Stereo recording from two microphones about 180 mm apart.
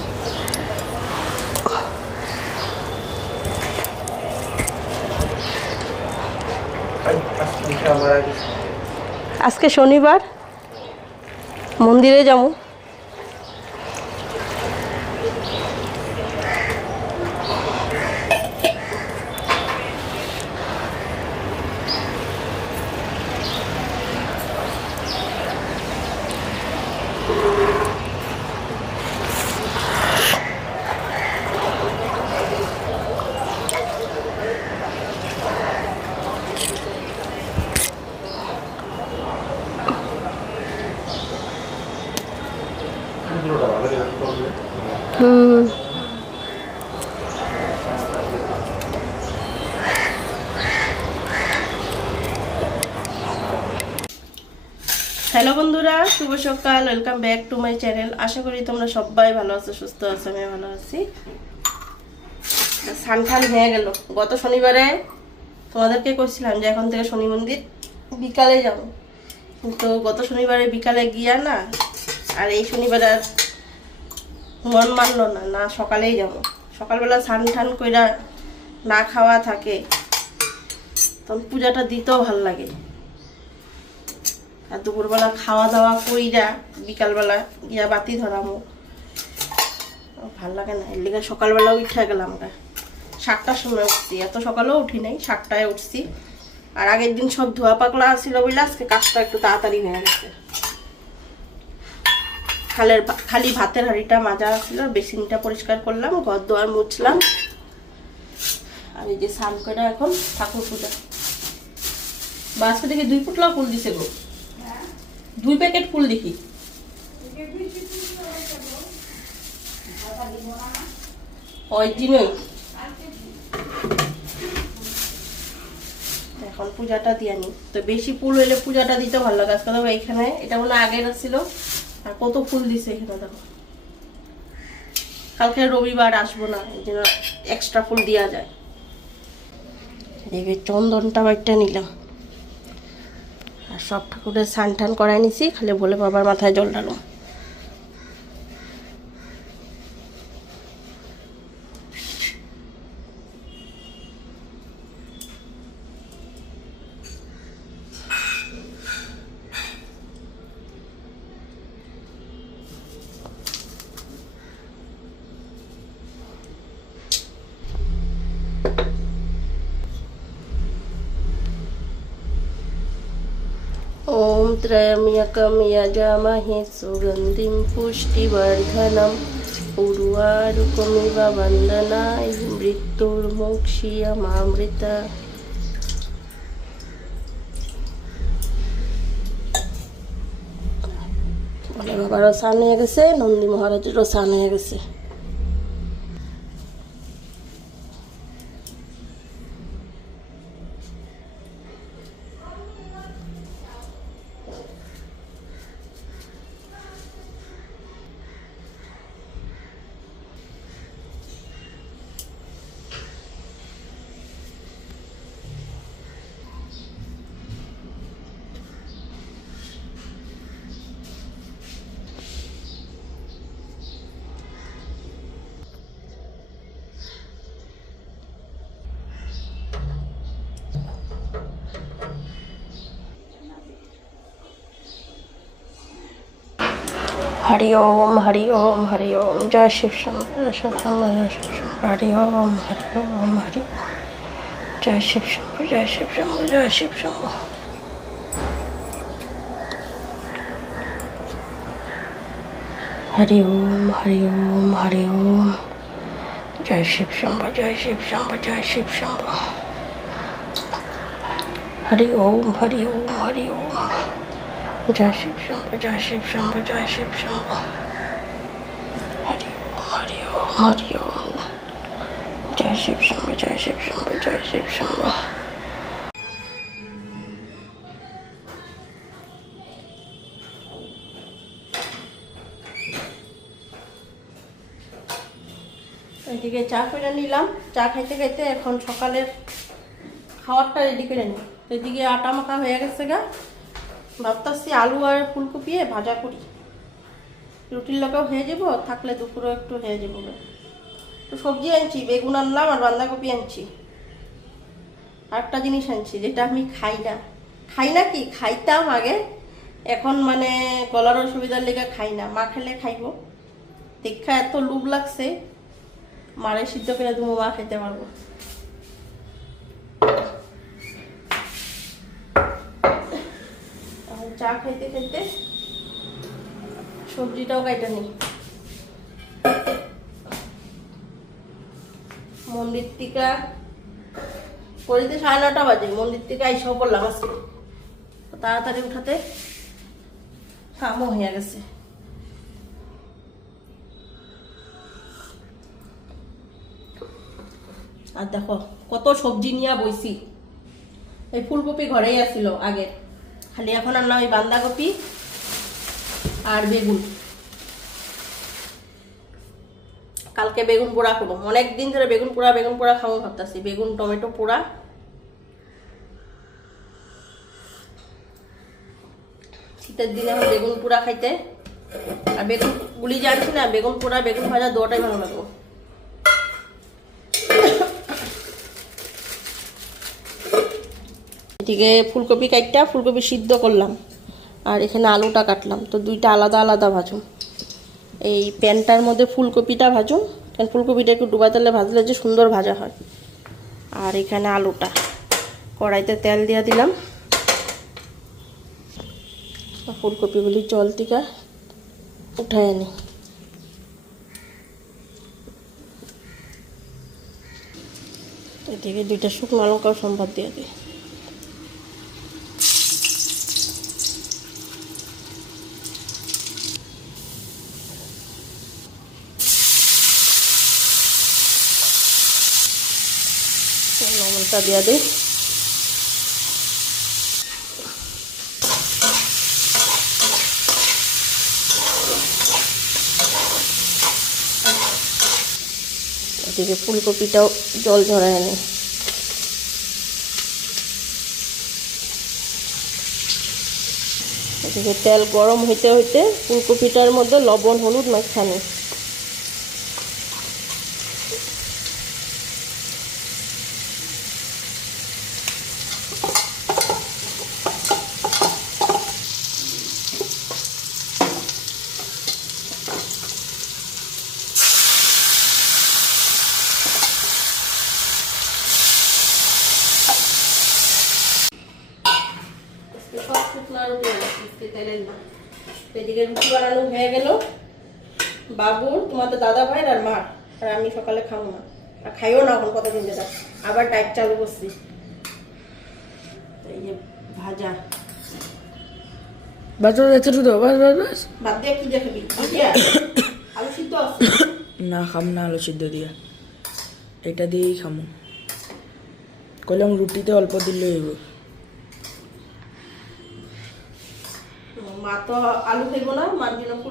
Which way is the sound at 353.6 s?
40° left (ahead or behind).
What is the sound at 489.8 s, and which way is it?
Speech, 15° left (ahead or behind).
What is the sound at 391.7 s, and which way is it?
Speech, 30° right (ahead or behind).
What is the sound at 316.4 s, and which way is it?
A woman's voice, centre (ahead or behind).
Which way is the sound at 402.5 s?
30° right (ahead or behind).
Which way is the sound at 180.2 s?
10° right (ahead or behind).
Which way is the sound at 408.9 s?
40° right (ahead or behind).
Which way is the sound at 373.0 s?
Centre (ahead or behind).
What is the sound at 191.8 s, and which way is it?
Speech, 25° right (ahead or behind).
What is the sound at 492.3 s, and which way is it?
Speech, 35° left (ahead or behind).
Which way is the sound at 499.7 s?
30° left (ahead or behind).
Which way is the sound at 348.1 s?
35° left (ahead or behind).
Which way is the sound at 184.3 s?
5° right (ahead or behind).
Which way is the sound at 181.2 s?
5° right (ahead or behind).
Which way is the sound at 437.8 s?
5° right (ahead or behind).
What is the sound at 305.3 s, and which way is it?
A woman's voice, 5° left (ahead or behind).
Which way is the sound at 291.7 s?
5° right (ahead or behind).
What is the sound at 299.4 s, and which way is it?
A woman's voice, centre (ahead or behind).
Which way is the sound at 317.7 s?
Centre (ahead or behind).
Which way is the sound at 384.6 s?
25° right (ahead or behind).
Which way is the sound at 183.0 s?
10° right (ahead or behind).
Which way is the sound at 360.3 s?
5° left (ahead or behind).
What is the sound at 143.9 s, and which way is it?
A man's voice, 15° right (ahead or behind).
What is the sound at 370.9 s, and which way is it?
A woman's voice, centre (ahead or behind).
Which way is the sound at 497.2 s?
25° left (ahead or behind).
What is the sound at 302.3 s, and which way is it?
A woman's voice, centre (ahead or behind).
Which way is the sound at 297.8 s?
Centre (ahead or behind).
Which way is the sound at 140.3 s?
15° right (ahead or behind).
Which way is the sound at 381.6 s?
35° right (ahead or behind).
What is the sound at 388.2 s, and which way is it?
A woman's voice, 20° right (ahead or behind).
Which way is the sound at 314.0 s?
Centre (ahead or behind).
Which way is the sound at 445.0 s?
30° right (ahead or behind).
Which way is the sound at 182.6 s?
10° right (ahead or behind).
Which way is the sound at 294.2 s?
Centre (ahead or behind).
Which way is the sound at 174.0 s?
10° right (ahead or behind).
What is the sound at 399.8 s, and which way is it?
Speech, 25° right (ahead or behind).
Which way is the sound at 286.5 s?
5° left (ahead or behind).